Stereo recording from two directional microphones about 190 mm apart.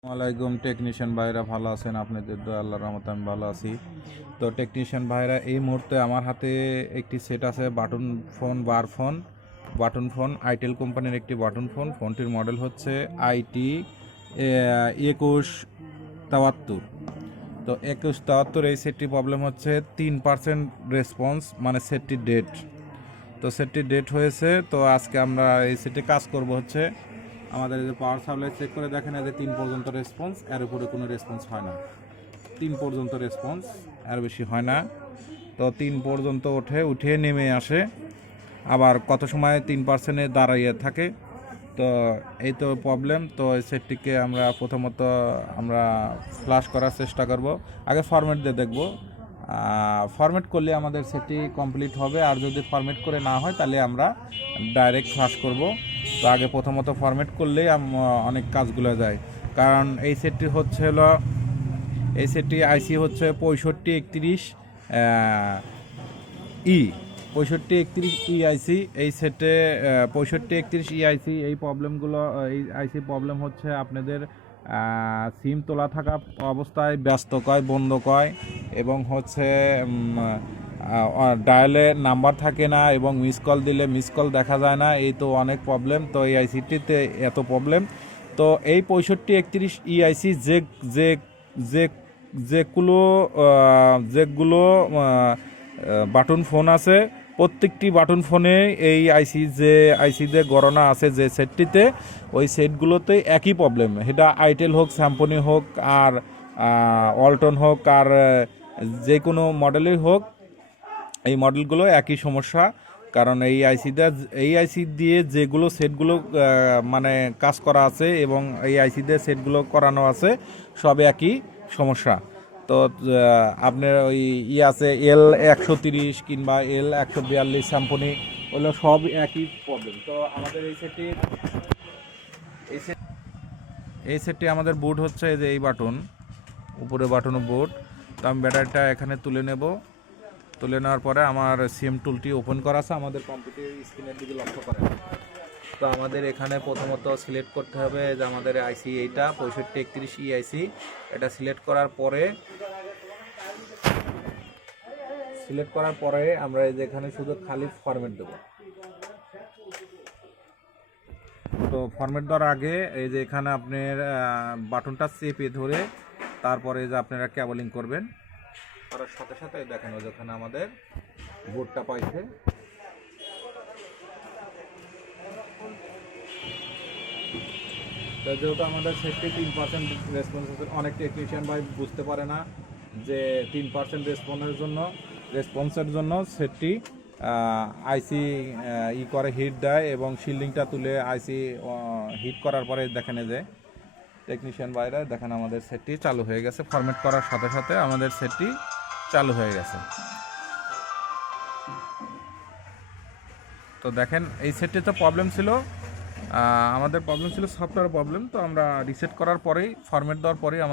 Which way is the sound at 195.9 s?
30° left (ahead or behind).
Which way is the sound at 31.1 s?
25° left (ahead or behind).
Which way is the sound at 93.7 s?
40° left (ahead or behind).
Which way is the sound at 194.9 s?
15° left (ahead or behind).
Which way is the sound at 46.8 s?
35° left (ahead or behind).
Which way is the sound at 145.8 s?
90° right.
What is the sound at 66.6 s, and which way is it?
Speech, 40° left (ahead or behind).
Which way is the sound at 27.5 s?
30° left (ahead or behind).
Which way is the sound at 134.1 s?
35° left (ahead or behind).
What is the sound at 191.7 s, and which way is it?
Speech, 5° left (ahead or behind).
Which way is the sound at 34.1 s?
40° left (ahead or behind).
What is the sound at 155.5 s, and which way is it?
A man's voice, 55° right (ahead or behind).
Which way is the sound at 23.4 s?
40° left (ahead or behind).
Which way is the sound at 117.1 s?
40° left (ahead or behind).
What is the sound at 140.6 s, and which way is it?
Speech, 50° left (ahead or behind).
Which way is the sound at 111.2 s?
35° left (ahead or behind).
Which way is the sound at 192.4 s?
20° right (ahead or behind).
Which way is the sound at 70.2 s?
40° left (ahead or behind).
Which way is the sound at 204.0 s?
45° left (ahead or behind).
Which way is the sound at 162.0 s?
30° right (ahead or behind).